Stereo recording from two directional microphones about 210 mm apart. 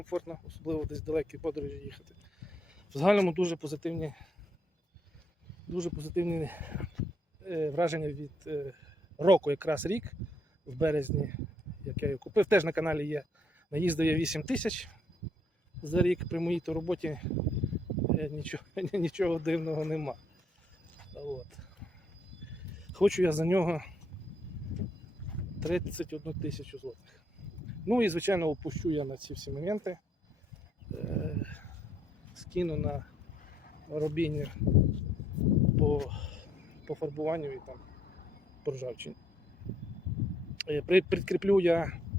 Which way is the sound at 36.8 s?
15° right (ahead or behind).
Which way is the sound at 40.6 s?
5° right (ahead or behind).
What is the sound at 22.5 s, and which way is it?
Speech, centre (ahead or behind).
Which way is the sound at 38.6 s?
10° right (ahead or behind).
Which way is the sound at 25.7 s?
5° left (ahead or behind).